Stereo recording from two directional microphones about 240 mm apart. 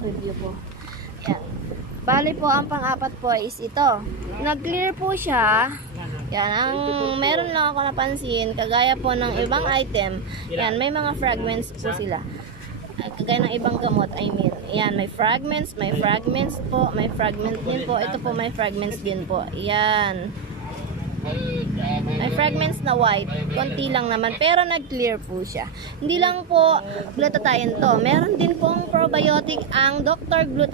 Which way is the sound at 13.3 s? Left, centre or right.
Right.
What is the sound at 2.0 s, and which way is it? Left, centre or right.
Speech, centre.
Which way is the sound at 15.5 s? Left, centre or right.
Right.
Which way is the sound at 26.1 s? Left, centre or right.
Right.